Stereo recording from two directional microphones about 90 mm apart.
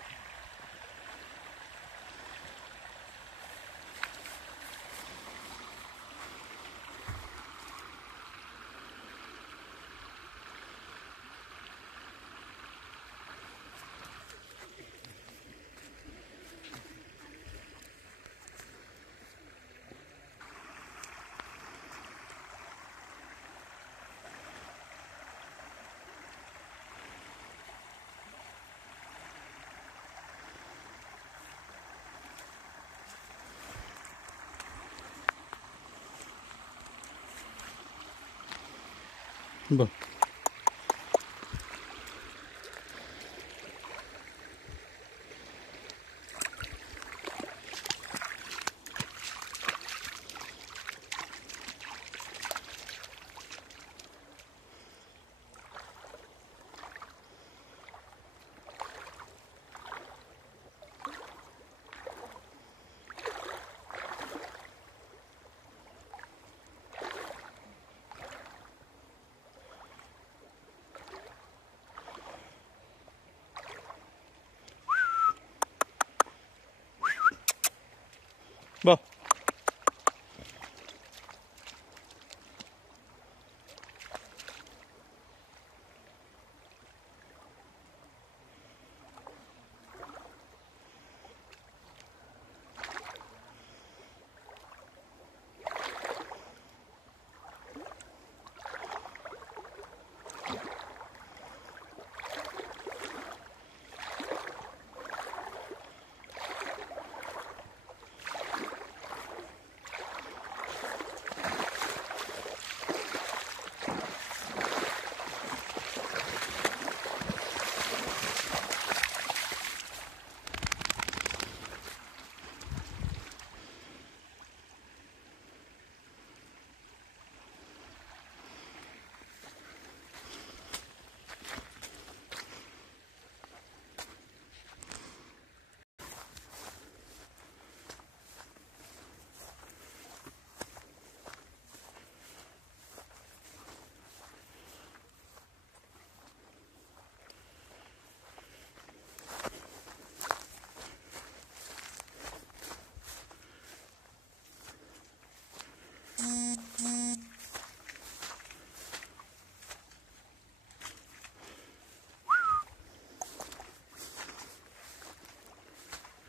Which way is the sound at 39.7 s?
80° left.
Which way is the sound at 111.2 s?
25° right (ahead or behind).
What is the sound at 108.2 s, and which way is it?
Boat, 15° right (ahead or behind).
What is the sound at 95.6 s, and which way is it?
Boat, 10° right (ahead or behind).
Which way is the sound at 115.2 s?
15° right (ahead or behind).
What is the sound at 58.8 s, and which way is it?
Boat, 5° right (ahead or behind).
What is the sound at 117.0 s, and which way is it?
Boat, 35° left (ahead or behind).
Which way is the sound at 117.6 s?
10° left (ahead or behind).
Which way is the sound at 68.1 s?
5° right (ahead or behind).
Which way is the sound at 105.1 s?
15° left (ahead or behind).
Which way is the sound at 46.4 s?
35° left (ahead or behind).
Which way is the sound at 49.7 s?
10° left (ahead or behind).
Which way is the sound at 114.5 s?
Centre (ahead or behind).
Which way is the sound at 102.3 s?
5° left (ahead or behind).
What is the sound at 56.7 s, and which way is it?
Boat, 5° right (ahead or behind).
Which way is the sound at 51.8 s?
10° right (ahead or behind).